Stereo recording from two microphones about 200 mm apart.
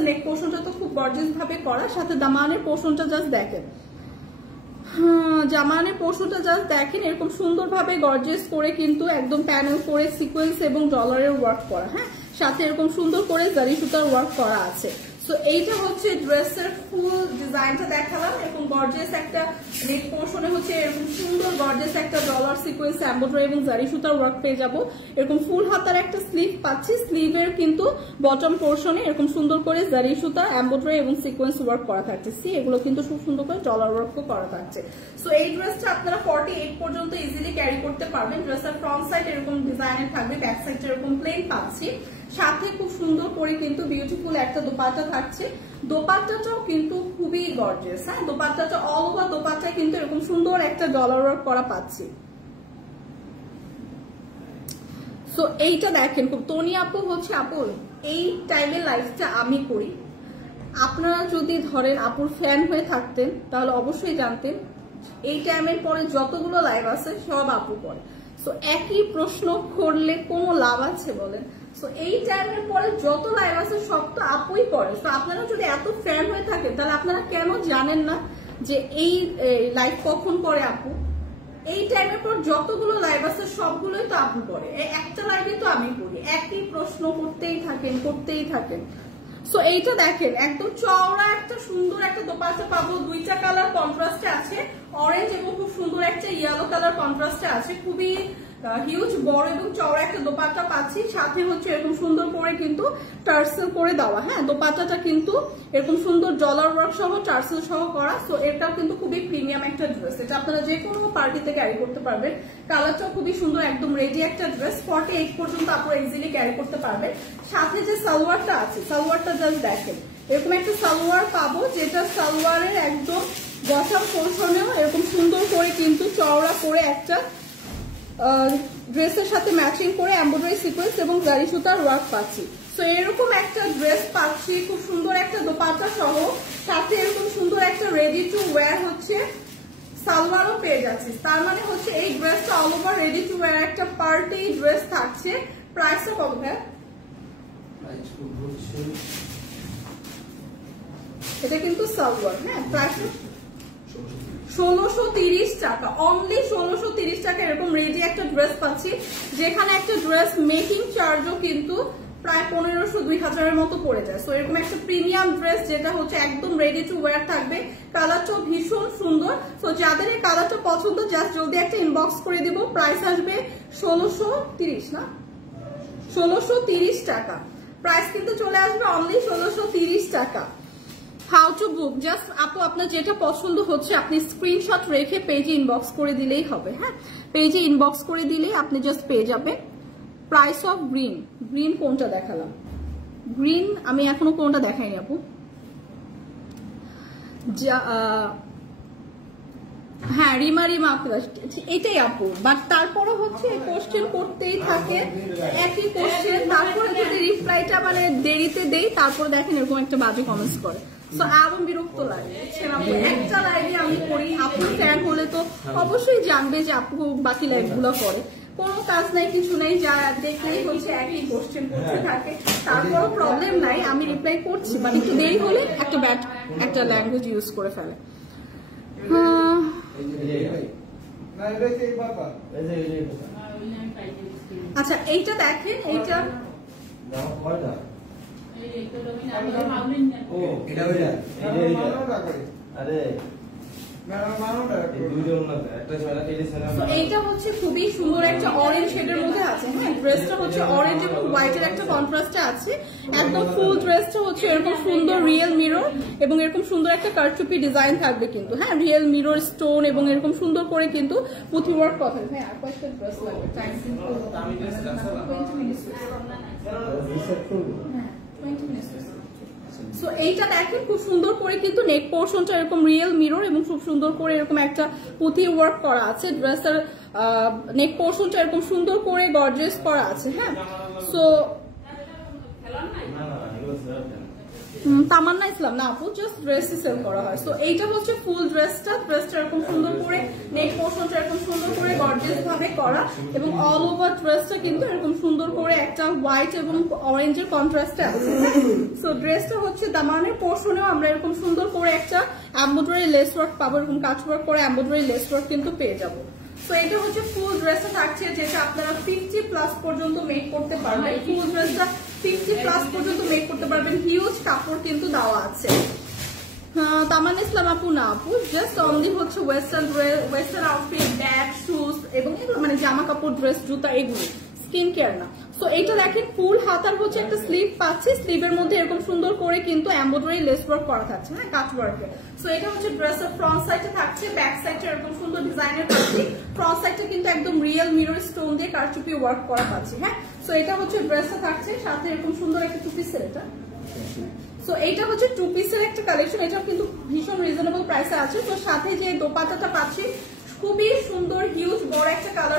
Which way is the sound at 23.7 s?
20° right (ahead or behind).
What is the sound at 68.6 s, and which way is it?
A woman's voice, 20° right (ahead or behind).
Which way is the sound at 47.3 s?
15° right (ahead or behind).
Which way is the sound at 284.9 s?
15° right (ahead or behind).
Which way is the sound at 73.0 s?
15° right (ahead or behind).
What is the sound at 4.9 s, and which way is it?
A woman's voice, 20° right (ahead or behind).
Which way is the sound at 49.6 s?
15° right (ahead or behind).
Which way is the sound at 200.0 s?
20° right (ahead or behind).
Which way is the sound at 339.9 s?
15° right (ahead or behind).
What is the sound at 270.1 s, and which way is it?
A woman's voice, 15° right (ahead or behind).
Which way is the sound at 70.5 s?
20° right (ahead or behind).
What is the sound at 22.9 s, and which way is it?
A woman's voice, 20° right (ahead or behind).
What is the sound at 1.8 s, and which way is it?
A woman's voice, 20° right (ahead or behind).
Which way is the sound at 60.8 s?
20° right (ahead or behind).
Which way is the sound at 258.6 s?
20° right (ahead or behind).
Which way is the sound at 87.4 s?
15° right (ahead or behind).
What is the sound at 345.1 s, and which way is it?
A woman's voice, 20° right (ahead or behind).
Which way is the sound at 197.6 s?
20° right (ahead or behind).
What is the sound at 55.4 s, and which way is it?
A woman's voice, 20° right (ahead or behind).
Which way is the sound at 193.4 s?
20° right (ahead or behind).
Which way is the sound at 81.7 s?
15° right (ahead or behind).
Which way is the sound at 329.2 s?
20° right (ahead or behind).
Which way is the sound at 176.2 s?
20° right (ahead or behind).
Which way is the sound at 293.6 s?
20° right (ahead or behind).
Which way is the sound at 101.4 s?
15° right (ahead or behind).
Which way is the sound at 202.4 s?
40° right (ahead or behind).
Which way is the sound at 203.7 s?
20° right (ahead or behind).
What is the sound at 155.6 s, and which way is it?
A woman's voice, 15° right (ahead or behind).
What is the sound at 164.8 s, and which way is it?
A woman's voice, 15° right (ahead or behind).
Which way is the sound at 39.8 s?
10° right (ahead or behind).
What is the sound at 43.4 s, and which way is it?
A woman's voice, 15° right (ahead or behind).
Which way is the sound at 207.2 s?
20° right (ahead or behind).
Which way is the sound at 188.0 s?
20° right (ahead or behind).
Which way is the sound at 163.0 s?
15° right (ahead or behind).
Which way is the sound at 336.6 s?
15° right (ahead or behind).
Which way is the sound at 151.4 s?
20° right (ahead or behind).